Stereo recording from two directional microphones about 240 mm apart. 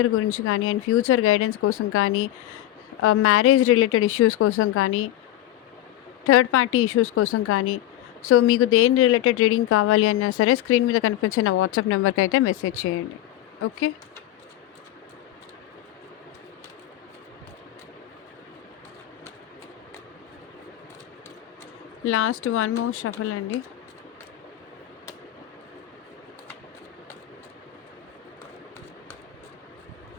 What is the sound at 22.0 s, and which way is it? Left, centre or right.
Speech, left.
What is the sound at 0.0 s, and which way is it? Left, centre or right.
A woman's voice, left.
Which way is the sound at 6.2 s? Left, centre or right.
Left.